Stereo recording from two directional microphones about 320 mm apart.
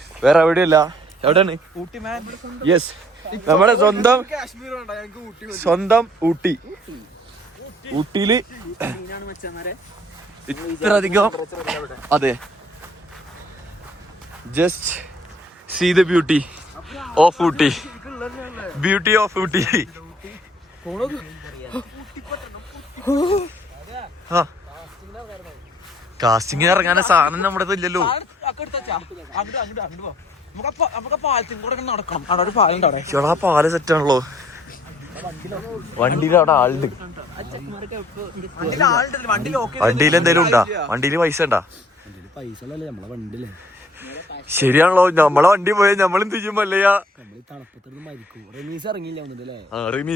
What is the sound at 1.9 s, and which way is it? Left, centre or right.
Speech, centre.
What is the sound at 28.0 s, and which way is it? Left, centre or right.
Speech, centre.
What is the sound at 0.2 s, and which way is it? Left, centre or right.
A man's voice, centre.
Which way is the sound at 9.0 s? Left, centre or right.
Left.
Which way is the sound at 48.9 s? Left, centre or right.
Right.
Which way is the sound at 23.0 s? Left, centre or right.
Centre.